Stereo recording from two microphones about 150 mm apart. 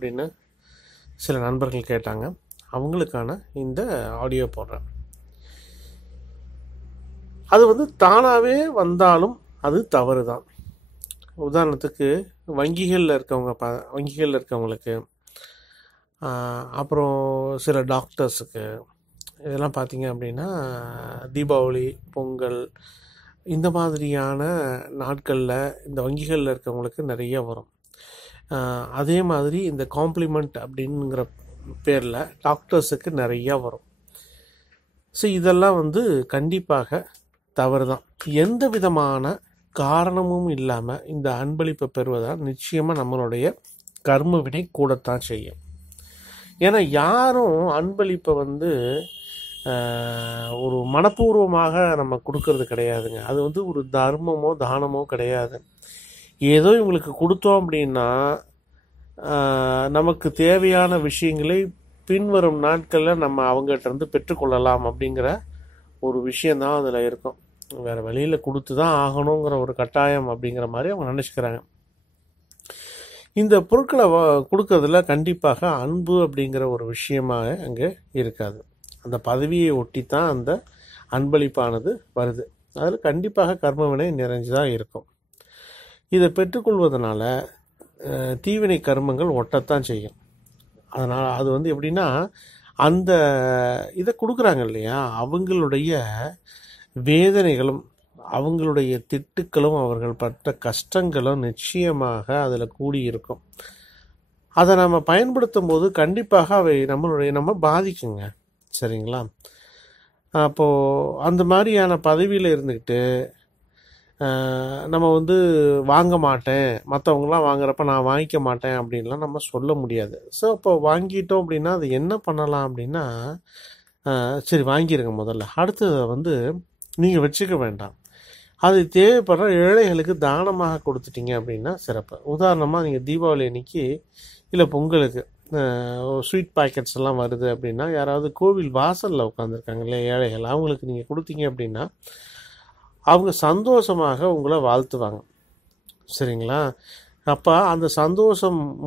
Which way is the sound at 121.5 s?
45° left (ahead or behind).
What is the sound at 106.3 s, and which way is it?
Speech, 10° left (ahead or behind).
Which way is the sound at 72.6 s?
45° left (ahead or behind).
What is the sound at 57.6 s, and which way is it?
Speech, 55° left (ahead or behind).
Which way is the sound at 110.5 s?
5° left (ahead or behind).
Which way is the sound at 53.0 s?
15° left (ahead or behind).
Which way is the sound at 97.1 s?
45° left (ahead or behind).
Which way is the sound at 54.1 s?
35° left (ahead or behind).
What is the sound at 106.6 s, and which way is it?
Speech, 40° left (ahead or behind).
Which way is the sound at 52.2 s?
25° left (ahead or behind).